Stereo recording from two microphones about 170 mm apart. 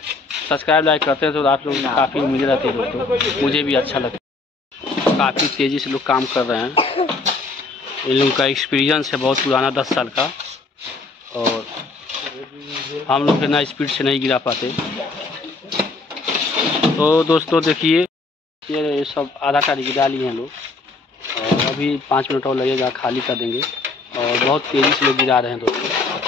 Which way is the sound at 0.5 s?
10° left (ahead or behind).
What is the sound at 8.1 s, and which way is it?
Speech, centre (ahead or behind).